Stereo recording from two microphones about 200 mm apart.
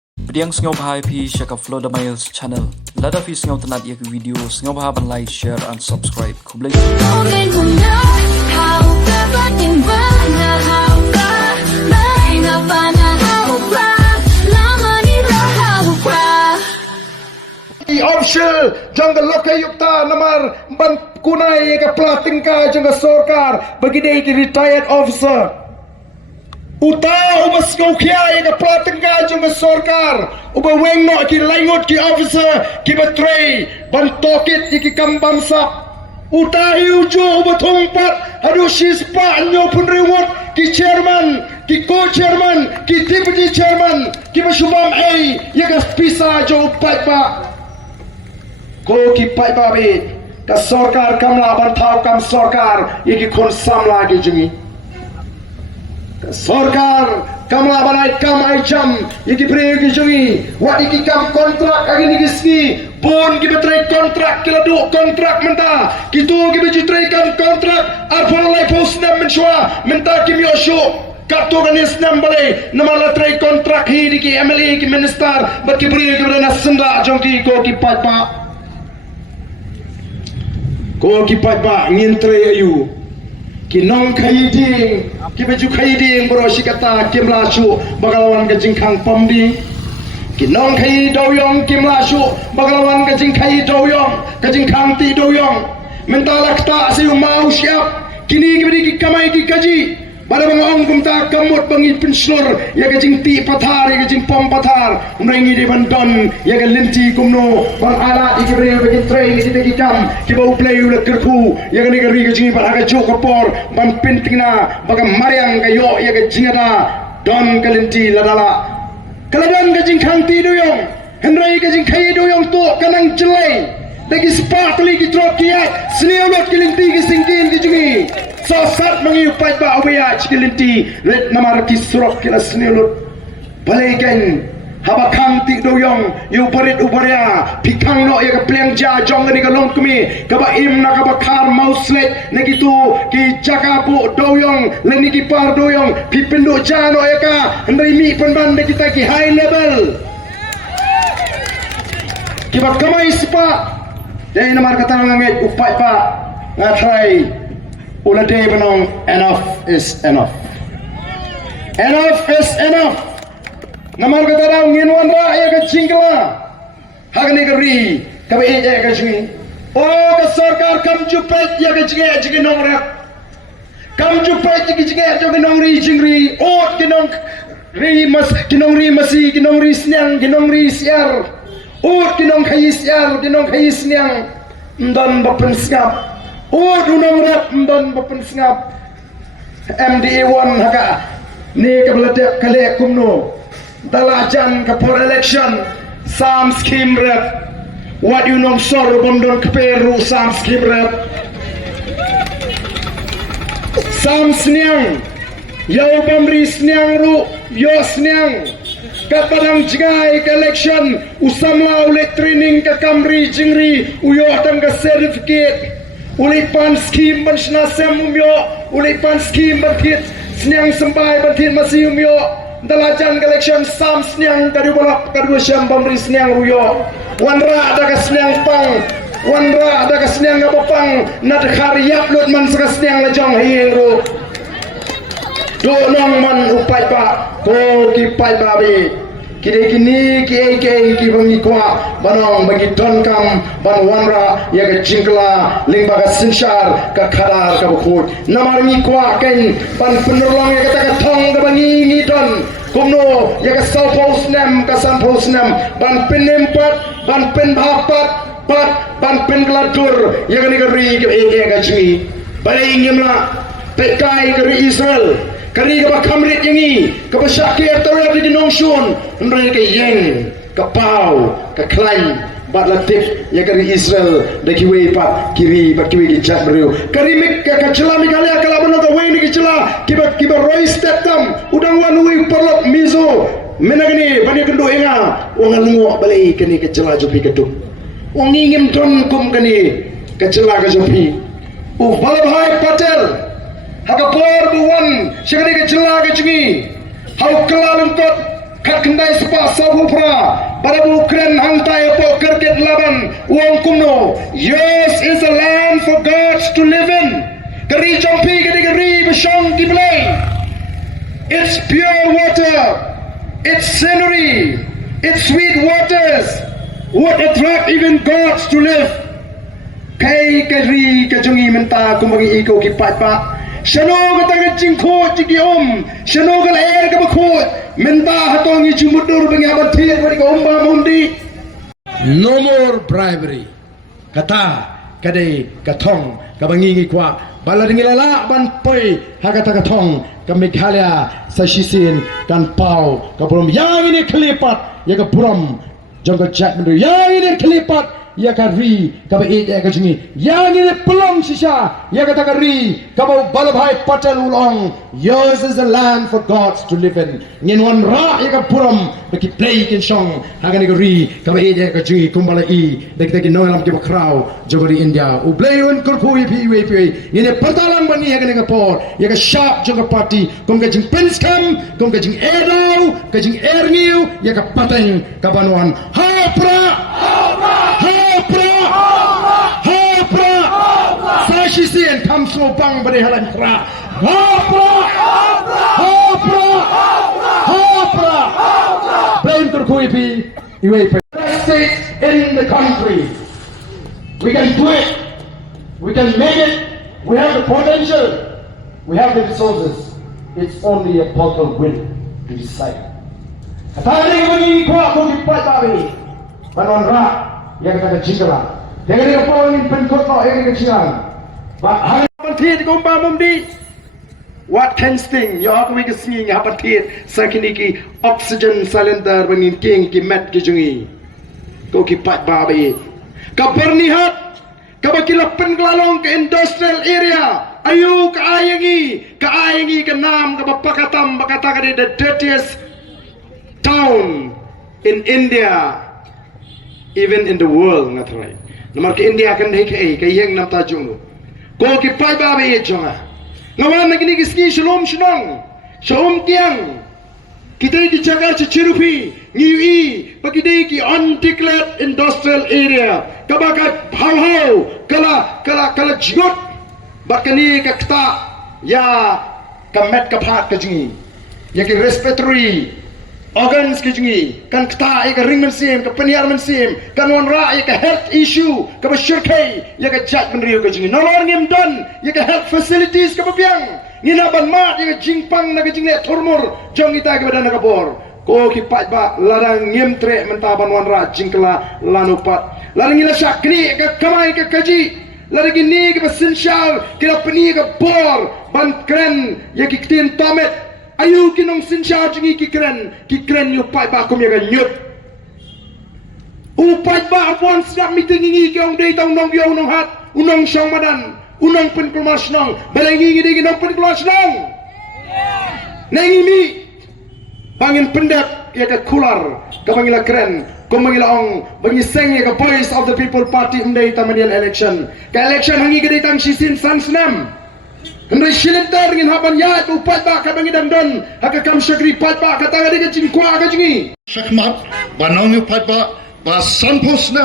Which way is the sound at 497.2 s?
45° left (ahead or behind).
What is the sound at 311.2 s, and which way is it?
A man's voice, 40° left (ahead or behind).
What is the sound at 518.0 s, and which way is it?
Speech, 50° left (ahead or behind).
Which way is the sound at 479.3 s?
45° left (ahead or behind).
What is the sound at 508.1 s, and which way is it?
Speech, 50° left (ahead or behind).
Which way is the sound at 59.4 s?
40° left (ahead or behind).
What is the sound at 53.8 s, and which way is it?
A man's voice, 40° left (ahead or behind).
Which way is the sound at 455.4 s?
45° left (ahead or behind).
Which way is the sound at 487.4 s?
50° left (ahead or behind).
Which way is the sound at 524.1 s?
40° right (ahead or behind).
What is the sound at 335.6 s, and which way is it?
A man's voice, 60° right (ahead or behind).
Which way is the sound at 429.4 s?
50° left (ahead or behind).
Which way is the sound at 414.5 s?
55° left (ahead or behind).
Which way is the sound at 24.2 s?
30° left (ahead or behind).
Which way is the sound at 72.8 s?
40° left (ahead or behind).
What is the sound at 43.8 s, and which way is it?
A man's voice, 40° left (ahead or behind).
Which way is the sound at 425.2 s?
45° left (ahead or behind).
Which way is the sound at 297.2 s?
40° left (ahead or behind).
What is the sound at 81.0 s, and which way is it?
A man's voice, 45° left (ahead or behind).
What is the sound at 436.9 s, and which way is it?
A man's voice, 45° left (ahead or behind).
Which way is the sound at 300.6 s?
40° left (ahead or behind).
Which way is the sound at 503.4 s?
55° left (ahead or behind).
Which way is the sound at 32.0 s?
85° left.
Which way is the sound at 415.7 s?
45° left (ahead or behind).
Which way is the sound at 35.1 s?
35° left (ahead or behind).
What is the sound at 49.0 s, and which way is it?
A man's voice, 35° left (ahead or behind).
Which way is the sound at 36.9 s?
40° left (ahead or behind).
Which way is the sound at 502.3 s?
45° left (ahead or behind).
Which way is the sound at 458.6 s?
45° left (ahead or behind).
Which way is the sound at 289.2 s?
40° left (ahead or behind).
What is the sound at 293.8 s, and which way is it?
A man's voice, 40° left (ahead or behind).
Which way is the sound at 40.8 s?
35° left (ahead or behind).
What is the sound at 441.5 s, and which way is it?
A man's voice, 45° left (ahead or behind).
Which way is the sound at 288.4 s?
Centre (ahead or behind).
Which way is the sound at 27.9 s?
70° left (ahead or behind).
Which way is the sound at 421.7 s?
50° left (ahead or behind).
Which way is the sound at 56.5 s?
40° left (ahead or behind).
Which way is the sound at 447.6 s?
40° left (ahead or behind).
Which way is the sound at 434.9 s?
40° left (ahead or behind).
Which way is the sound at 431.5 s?
40° left (ahead or behind).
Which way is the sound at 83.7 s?
45° left (ahead or behind).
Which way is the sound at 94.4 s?
40° left (ahead or behind).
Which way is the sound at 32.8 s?
75° left (ahead or behind).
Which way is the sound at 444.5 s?
40° left (ahead or behind).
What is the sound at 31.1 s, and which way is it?
A man's voice, 65° left (ahead or behind).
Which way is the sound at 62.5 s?
50° left (ahead or behind).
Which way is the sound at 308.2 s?
45° left (ahead or behind).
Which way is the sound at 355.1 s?
30° right (ahead or behind).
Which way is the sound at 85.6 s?
45° left (ahead or behind).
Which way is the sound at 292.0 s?
40° left (ahead or behind).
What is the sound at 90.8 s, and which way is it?
A man's voice, 45° left (ahead or behind).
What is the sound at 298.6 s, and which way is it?
A man's voice, 45° left (ahead or behind).